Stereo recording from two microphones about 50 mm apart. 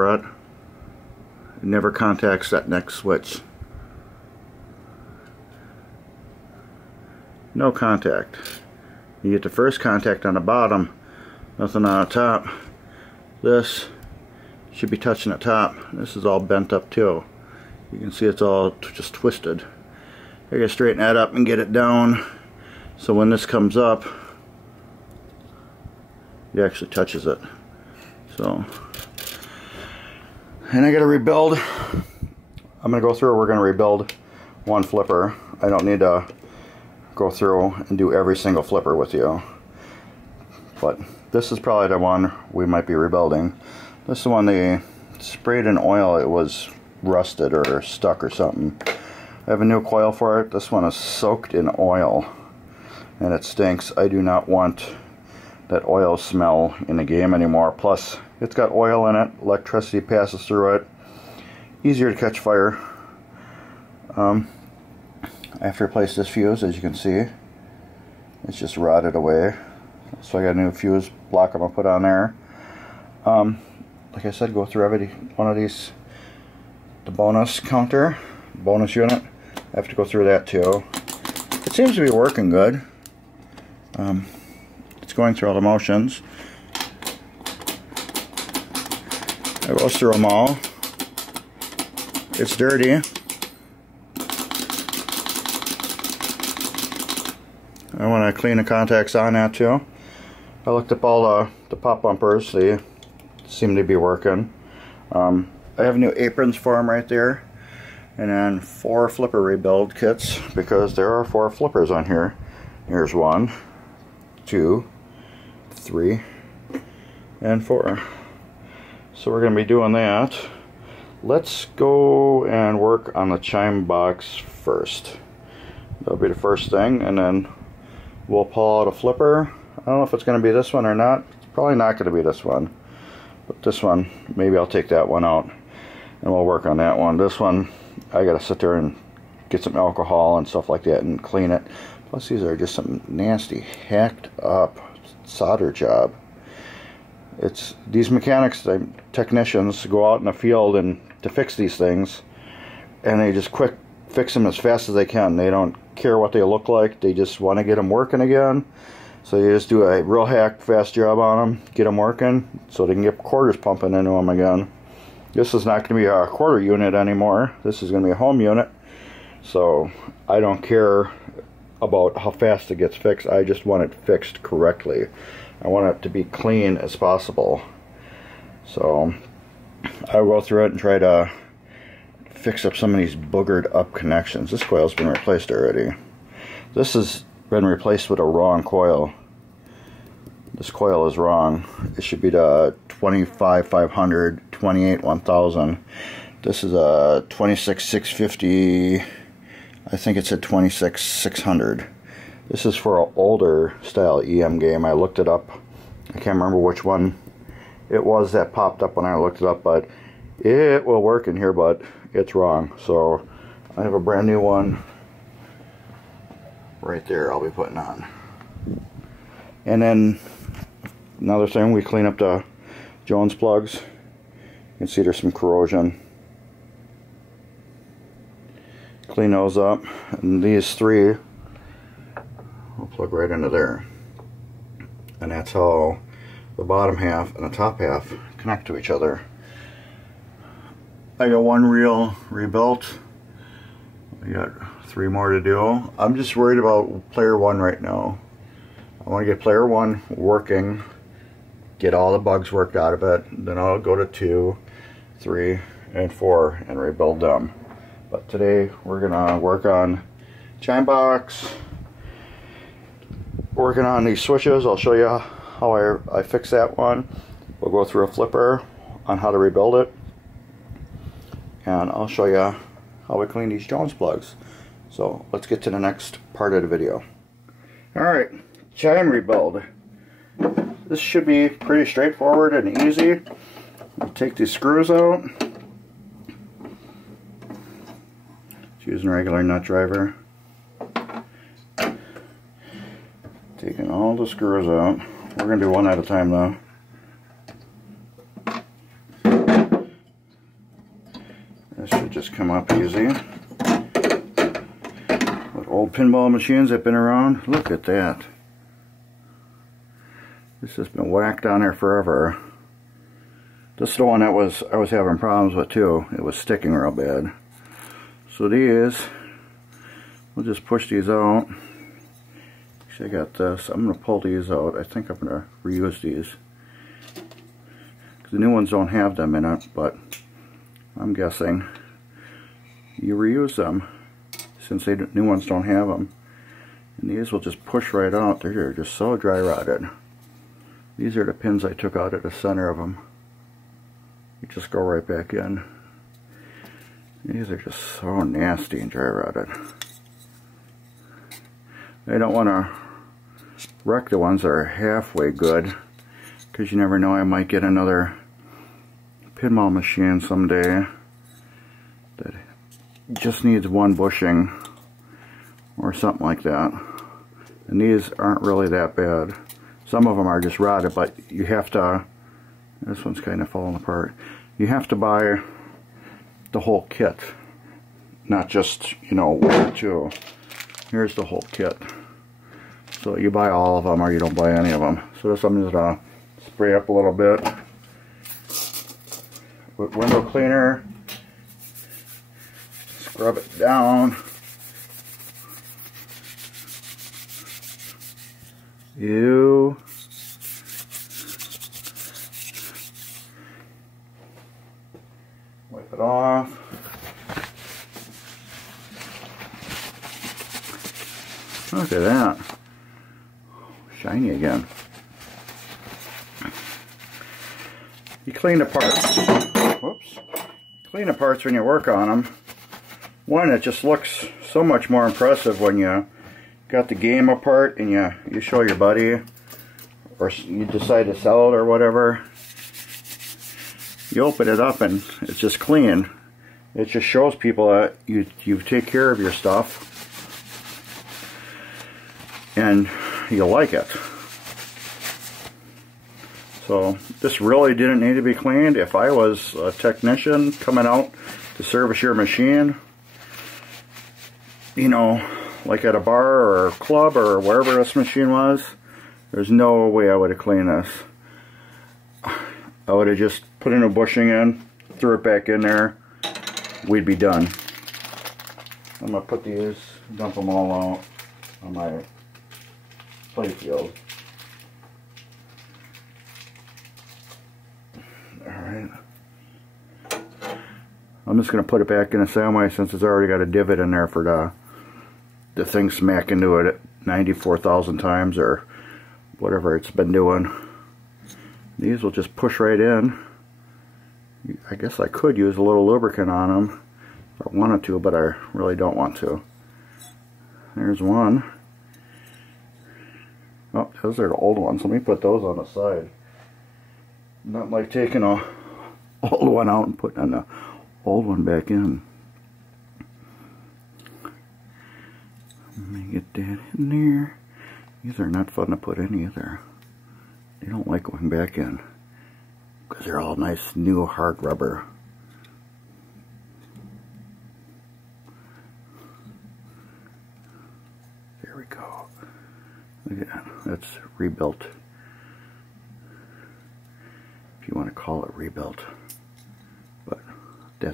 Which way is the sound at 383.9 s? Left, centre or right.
Centre.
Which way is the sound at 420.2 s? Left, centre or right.
Centre.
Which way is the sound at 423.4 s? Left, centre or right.
Left.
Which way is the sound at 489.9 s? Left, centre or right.
Left.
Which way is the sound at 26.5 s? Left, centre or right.
Centre.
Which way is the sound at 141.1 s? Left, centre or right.
Centre.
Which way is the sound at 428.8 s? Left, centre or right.
Left.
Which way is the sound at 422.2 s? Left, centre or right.
Centre.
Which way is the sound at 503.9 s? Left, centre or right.
Left.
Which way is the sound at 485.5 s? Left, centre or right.
Left.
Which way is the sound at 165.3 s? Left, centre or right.
Centre.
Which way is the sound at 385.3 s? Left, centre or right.
Left.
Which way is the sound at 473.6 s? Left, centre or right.
Right.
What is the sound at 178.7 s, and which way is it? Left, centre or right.
Speech, centre.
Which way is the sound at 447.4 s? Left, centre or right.
Centre.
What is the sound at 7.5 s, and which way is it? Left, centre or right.
Speech, centre.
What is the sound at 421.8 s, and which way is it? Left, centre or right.
Speech, left.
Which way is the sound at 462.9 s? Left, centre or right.
Left.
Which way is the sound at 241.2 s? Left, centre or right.
Centre.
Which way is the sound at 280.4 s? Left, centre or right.
Centre.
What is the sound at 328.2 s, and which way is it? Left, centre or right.
Speech, left.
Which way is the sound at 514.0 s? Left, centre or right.
Left.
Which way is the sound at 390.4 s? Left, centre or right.
Left.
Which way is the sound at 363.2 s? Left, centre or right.
Left.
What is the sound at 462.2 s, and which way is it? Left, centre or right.
Dog, left.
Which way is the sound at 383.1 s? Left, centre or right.
Centre.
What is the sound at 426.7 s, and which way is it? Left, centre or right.
Speech, left.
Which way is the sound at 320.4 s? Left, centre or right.
Left.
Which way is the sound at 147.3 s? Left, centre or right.
Centre.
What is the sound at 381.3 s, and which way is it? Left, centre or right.
Speech, centre.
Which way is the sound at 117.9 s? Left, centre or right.
Centre.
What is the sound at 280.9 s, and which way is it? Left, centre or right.
Speech, left.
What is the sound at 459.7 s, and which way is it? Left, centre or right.
Rub, centre.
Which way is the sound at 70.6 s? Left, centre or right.
Centre.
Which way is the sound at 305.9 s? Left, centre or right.
Left.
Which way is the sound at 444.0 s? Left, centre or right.
Centre.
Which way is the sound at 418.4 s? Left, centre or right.
Centre.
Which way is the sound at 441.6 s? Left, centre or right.
Centre.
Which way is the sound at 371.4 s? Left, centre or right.
Left.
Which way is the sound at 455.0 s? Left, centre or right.
Left.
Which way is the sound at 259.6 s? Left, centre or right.
Centre.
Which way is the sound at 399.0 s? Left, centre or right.
Left.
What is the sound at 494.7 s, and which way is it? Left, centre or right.
Speech, left.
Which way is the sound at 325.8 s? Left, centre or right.
Left.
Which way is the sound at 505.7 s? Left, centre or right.
Centre.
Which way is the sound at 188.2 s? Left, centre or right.
Centre.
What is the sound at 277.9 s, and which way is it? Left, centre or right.
Speech, left.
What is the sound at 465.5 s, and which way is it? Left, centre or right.
Rub, centre.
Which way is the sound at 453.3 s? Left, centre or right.
Centre.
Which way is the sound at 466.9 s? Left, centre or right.
Left.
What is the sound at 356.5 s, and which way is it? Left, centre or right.
Speech, left.